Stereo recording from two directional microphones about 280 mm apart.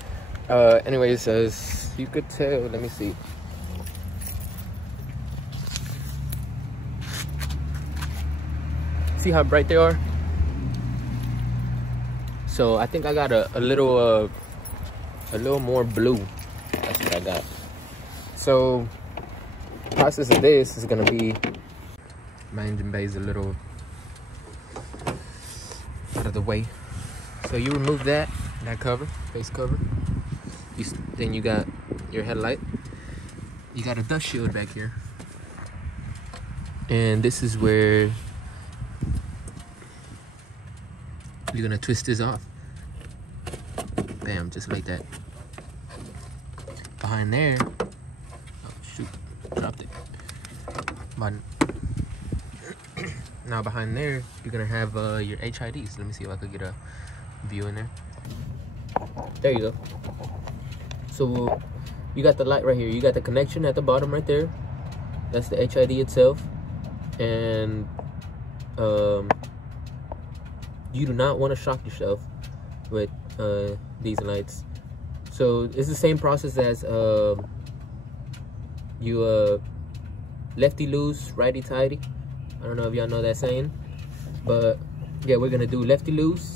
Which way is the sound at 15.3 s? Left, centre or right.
Centre.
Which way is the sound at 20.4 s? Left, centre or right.
Centre.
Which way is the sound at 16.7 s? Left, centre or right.
Left.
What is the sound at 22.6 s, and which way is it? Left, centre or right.
Speech, centre.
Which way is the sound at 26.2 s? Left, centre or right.
Centre.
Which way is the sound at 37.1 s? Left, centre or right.
Centre.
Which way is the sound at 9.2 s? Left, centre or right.
Centre.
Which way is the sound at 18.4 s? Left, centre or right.
Centre.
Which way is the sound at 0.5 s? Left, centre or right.
Centre.